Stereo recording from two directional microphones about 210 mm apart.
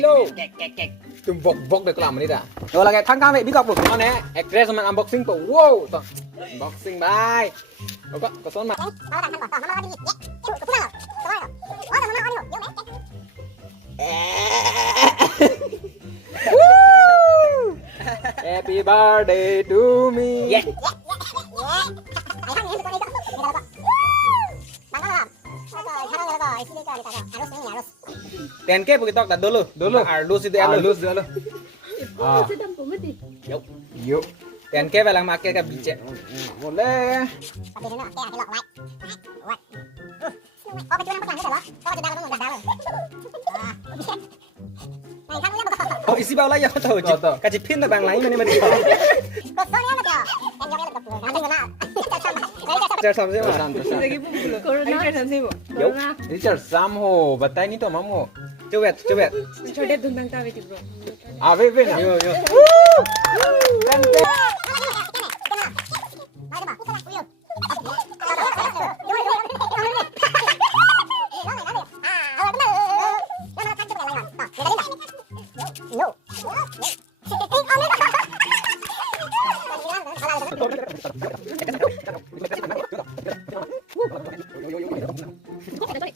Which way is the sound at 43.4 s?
20° left (ahead or behind).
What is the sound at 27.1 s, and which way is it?
Music, 30° left (ahead or behind).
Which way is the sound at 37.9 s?
20° left (ahead or behind).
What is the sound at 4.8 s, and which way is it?
Speech, 35° left (ahead or behind).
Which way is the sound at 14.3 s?
30° left (ahead or behind).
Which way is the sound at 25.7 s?
20° left (ahead or behind).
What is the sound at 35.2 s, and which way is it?
Speech, 40° left (ahead or behind).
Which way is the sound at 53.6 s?
35° left (ahead or behind).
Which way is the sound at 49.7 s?
20° left (ahead or behind).